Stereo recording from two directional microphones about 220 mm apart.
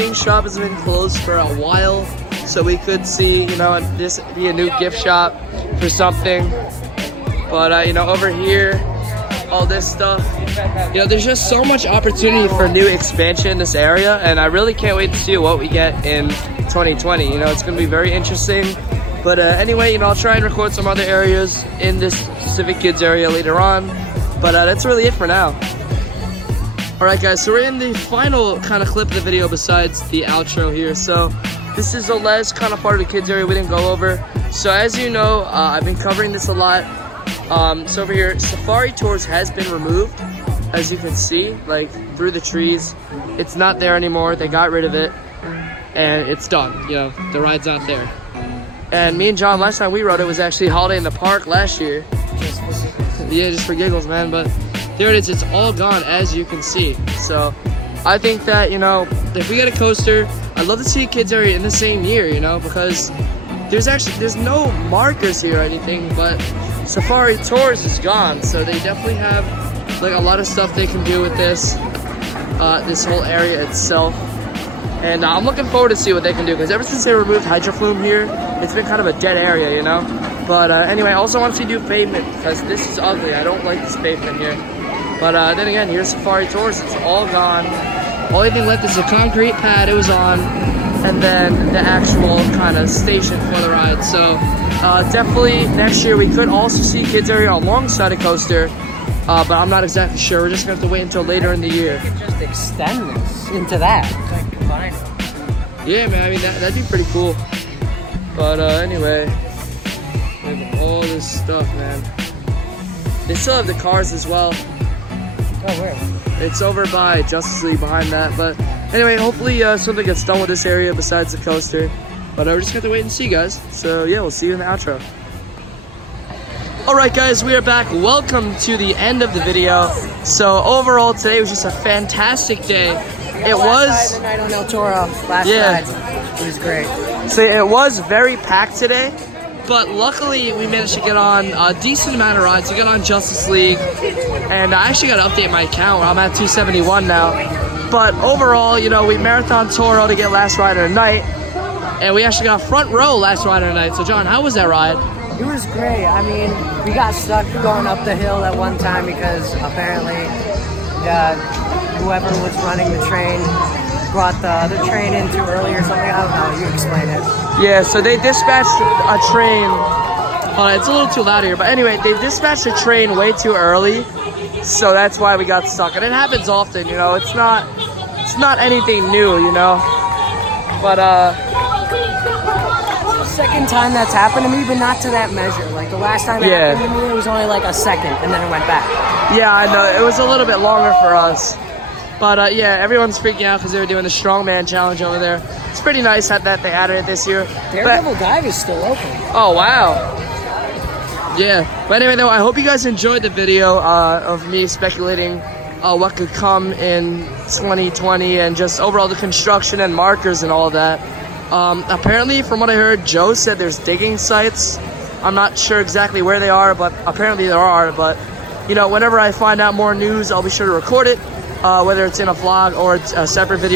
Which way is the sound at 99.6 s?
15° right (ahead or behind).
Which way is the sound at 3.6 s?
10° right (ahead or behind).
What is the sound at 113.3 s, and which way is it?
Speech, 10° right (ahead or behind).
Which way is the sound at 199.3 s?
5° right (ahead or behind).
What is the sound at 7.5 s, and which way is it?
Speech, 10° right (ahead or behind).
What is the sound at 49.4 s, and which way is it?
Speech, 10° right (ahead or behind).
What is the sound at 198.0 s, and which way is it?
Speech, 45° right (ahead or behind).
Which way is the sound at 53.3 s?
20° right (ahead or behind).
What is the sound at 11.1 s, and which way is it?
Speech, 25° right (ahead or behind).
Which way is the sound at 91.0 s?
10° right (ahead or behind).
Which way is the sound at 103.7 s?
30° right (ahead or behind).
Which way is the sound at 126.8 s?
15° right (ahead or behind).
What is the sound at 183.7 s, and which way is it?
Speech, 20° right (ahead or behind).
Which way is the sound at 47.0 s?
40° left (ahead or behind).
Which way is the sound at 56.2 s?
15° right (ahead or behind).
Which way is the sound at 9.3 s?
10° right (ahead or behind).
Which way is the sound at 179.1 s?
10° right (ahead or behind).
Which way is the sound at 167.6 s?
10° right (ahead or behind).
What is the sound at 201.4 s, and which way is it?
A man's voice, 20° right (ahead or behind).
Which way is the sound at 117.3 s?
10° right (ahead or behind).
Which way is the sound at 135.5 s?
20° right (ahead or behind).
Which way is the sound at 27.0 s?
15° right (ahead or behind).